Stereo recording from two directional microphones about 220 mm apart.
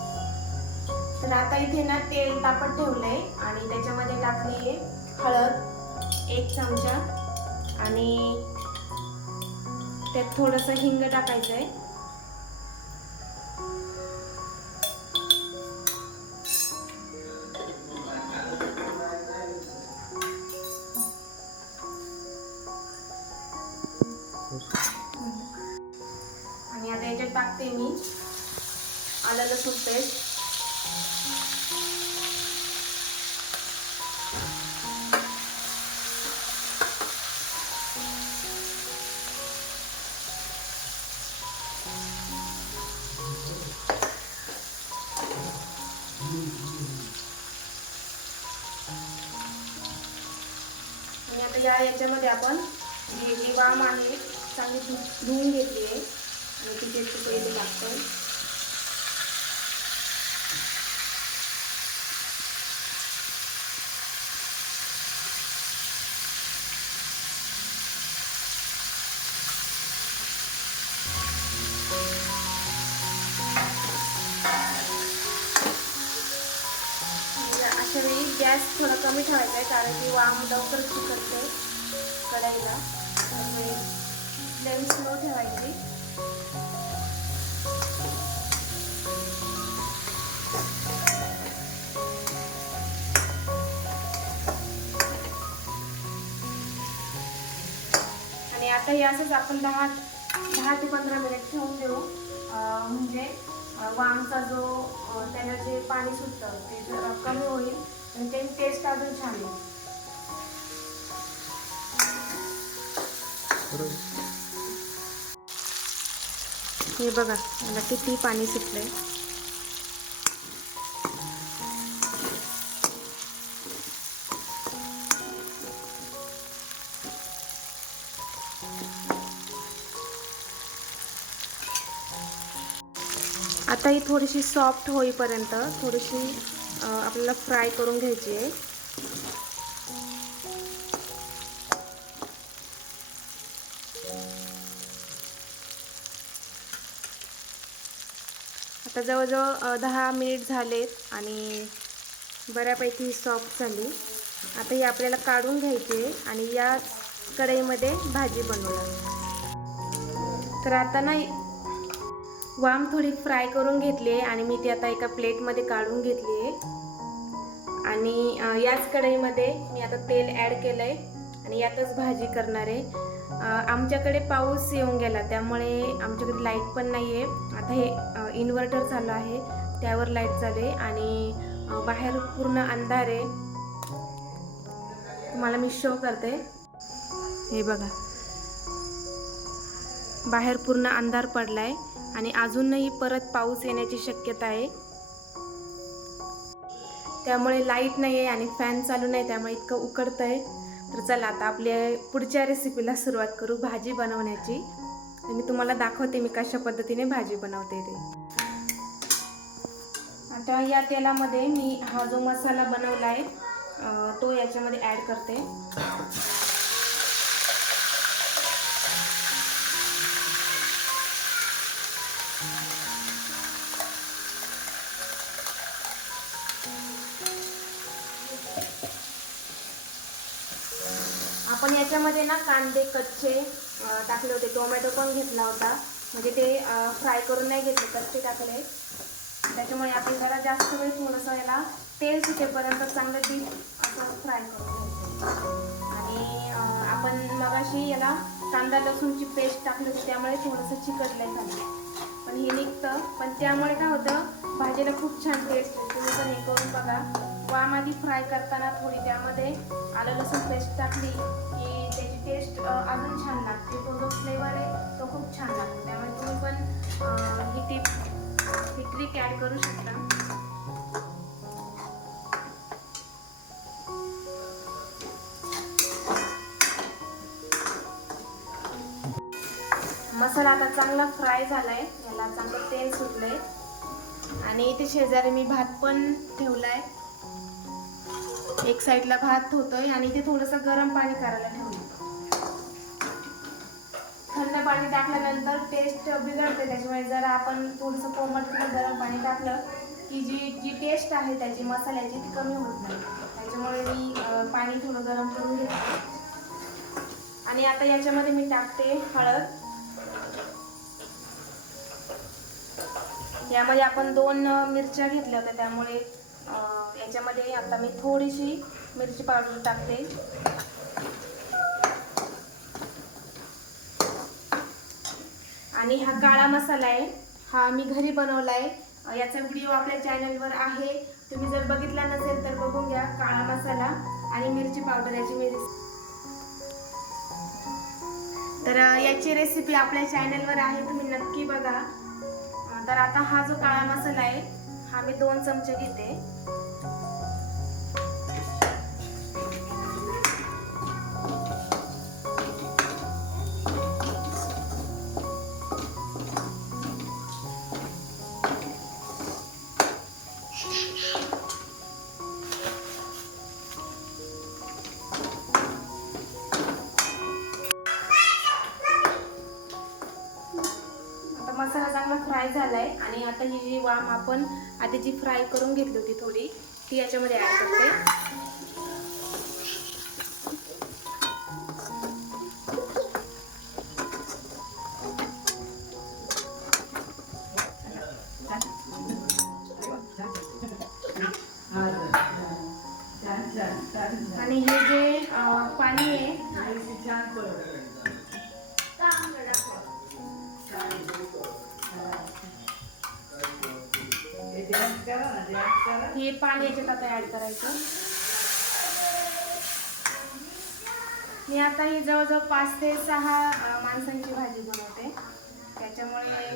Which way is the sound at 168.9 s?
35° right (ahead or behind).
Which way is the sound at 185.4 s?
10° right (ahead or behind).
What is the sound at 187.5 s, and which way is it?
Cricket, 5° right (ahead or behind).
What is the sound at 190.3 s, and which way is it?
Cricket, 5° right (ahead or behind).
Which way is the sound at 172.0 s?
10° right (ahead or behind).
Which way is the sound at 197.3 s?
10° right (ahead or behind).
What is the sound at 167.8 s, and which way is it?
A woman's voice, 10° right (ahead or behind).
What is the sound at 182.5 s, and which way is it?
A woman's voice, 5° right (ahead or behind).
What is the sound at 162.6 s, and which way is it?
A woman's voice, 10° right (ahead or behind).